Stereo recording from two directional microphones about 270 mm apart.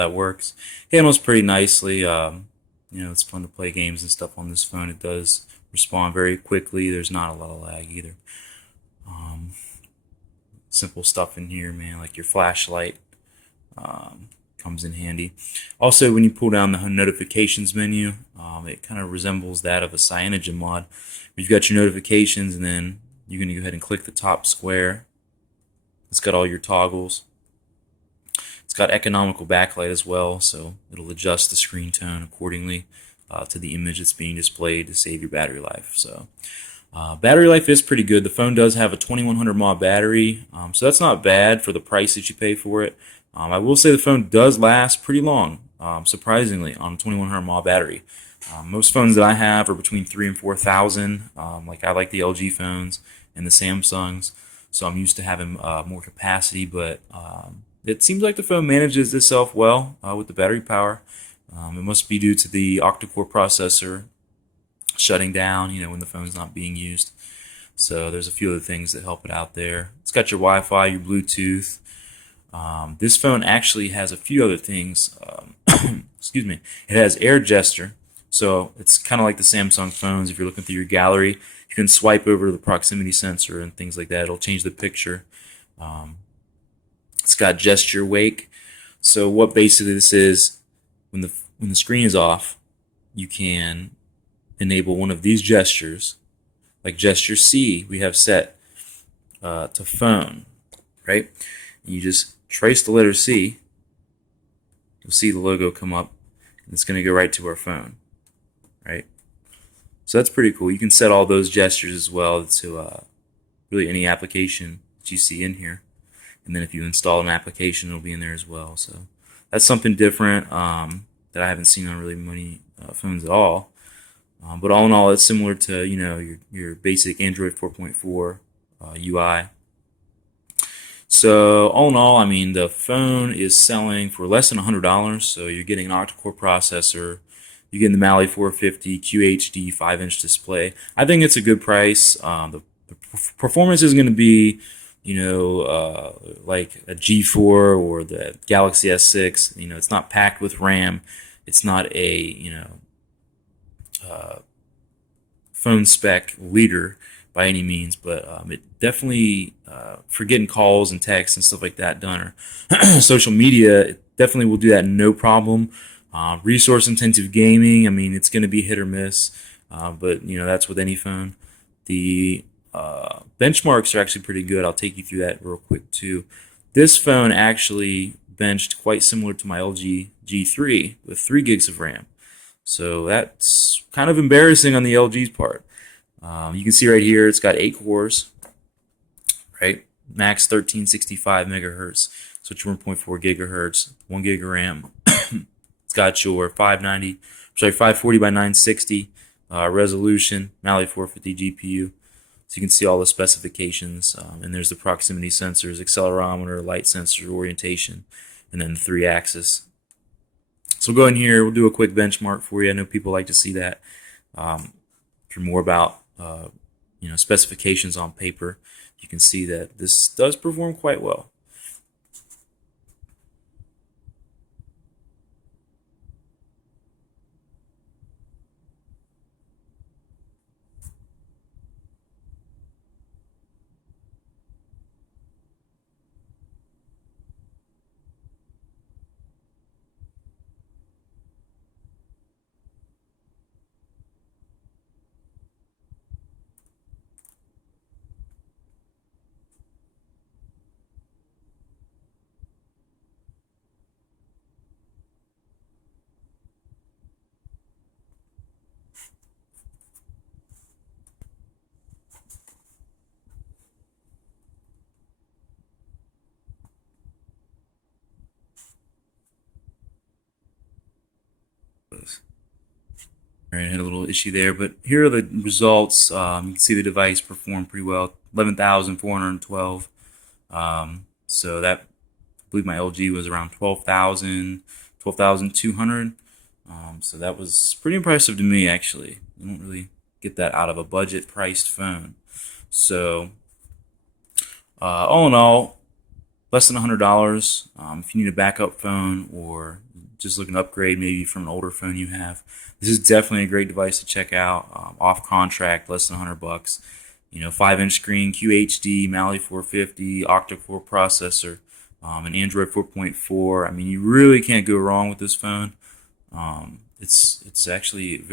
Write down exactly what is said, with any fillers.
that works. Handles pretty nicely. Um, you know, it's fun to play games and stuff on this phone. It does respond very quickly. There's not a lot of lag either. Um, simple stuff in here, man, like your flashlight um, comes in handy. Also, when you pull down the notifications menu, um, it kind of resembles that of a CyanogenMod. You've got your notifications, and then you're going to go ahead and click the top square. It's got all your toggles. It's got economical backlight as well, so it'll adjust the screen tone accordingly uh, to the image that's being displayed to save your battery life. So uh, battery life is pretty good. The phone does have a twenty-one hundred milliamp hour battery, um, so that's not bad for the price that you pay for it. Um, I will say the phone does last pretty long, um, surprisingly, on a twenty-one hundred milliamp hour battery. Um, most phones that I have are between three and four thousand. Um, like I like the L G phones and the Samsungs, so I'm used to having uh, more capacity. But um, it seems like the phone manages itself well uh, with the battery power. Um, it must be due to the octa-core processor shutting down, you know, when the phone's not being used. So there's a few other things that help it out there. It's got your Wi-Fi, your Bluetooth. Um, this phone actually has a few other things. Um, excuse me. It has air gesture. So it's kind of like the Samsung phones. If you're looking through your gallery, you can swipe over the proximity sensor and things like that. It'll change the picture. Um, it's got gesture wake. So what basically this is, when the when the screen is off, you can enable one of these gestures, like gesture C. We have set uh, to phone, right? And you just trace the letter C. You'll see the logo come up, and it's going to go right to our phone. Right, so that's pretty cool. You can set all those gestures as well to uh, really any application that you see in here, and then if you install an application, it'll be in there as well. So that's something different um, that I haven't seen on really many uh, phones at all. Um, but all in all, it's similar to you know your your basic Android four point four uh, U I. So all in all, I mean the phone is selling for less than one hundred dollars. So you're getting an octa-core processor. You get the Mali four fifty Q H D five inch display. I think it's a good price. Um, the, the performance is going to be, you know, uh, like a G four or the Galaxy S six. You know, it's not packed with RAM. It's not a, you know, uh, phone spec leader by any means, but um, it definitely, uh, for getting calls and texts and stuff like that done, or social media, it definitely will do that no problem. Uh, resource-intensive gaming, I mean, it's going to be hit or miss, uh, but, you know, that's with any phone. The uh, benchmarks are actually pretty good. I'll take you through that real quick, too. This phone actually benched quite similar to my L G G three with three gigs of RAM. So that's kind of embarrassing on the L G's part. Um, you can see right here it's got eight cores, right? Max thirteen sixty-five megahertz, so it's one point four gigahertz, one gig of RAM. It's got your five ninety, sorry, five forty by nine sixty uh, resolution, Mali four fifty G P U. So you can see all the specifications, um, and there's the proximity sensors, accelerometer, light sensor, orientation, and then the three axis. So go in here, we'll do a quick benchmark for you. I know people like to see that. Um, if you're more about uh, you know, specifications on paper, you can see that this does perform quite well. Alright, I had a little issue there, but here are the results. Um, you can see the device performed pretty well, eleven thousand four hundred twelve. Um, so that, I believe my L G was around twelve thousand, twelve thousand two hundred. Um, so that was pretty impressive to me, actually. You don't really get that out of a budget-priced phone. So, uh, all in all, less than one hundred dollars. Um, if you need a backup phone or just looking to upgrade maybe from an older phone you have, this is definitely a great device to check out. Um, off contract, less than one hundred bucks. You know, five inch screen, Q H D, Mali four fifty, octa-core processor, um, and Android four point four. I mean, you really can't go wrong with this phone. Um, it's it's actually very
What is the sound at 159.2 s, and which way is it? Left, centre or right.
Speech, left.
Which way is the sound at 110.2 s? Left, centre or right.
Centre.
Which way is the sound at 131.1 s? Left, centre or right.
Centre.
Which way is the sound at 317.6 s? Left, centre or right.
Left.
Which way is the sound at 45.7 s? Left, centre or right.
Left.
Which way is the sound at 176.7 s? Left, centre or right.
Left.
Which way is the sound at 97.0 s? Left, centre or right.
Centre.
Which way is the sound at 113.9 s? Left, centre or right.
Centre.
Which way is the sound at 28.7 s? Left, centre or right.
Centre.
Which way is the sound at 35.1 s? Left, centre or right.
Centre.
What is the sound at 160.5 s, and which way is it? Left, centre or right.
Speech, centre.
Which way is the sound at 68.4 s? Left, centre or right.
Centre.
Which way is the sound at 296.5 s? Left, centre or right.
Centre.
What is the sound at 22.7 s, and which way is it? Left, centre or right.
Speech, centre.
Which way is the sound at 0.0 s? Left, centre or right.
Left.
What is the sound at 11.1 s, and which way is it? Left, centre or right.
Speech, left.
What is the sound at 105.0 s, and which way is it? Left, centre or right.
Speech, centre.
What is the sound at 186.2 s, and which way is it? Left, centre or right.
Speech, centre.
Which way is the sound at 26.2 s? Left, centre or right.
Centre.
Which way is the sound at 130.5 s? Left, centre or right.
Centre.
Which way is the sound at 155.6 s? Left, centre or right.
Centre.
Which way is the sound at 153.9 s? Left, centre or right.
Centre.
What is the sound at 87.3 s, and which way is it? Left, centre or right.
Speech, centre.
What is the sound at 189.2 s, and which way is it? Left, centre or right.
Speech, centre.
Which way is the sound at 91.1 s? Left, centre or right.
Left.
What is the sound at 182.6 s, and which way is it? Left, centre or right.
Speech, centre.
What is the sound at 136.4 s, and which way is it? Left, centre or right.
Speech, left.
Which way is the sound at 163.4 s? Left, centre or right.
Centre.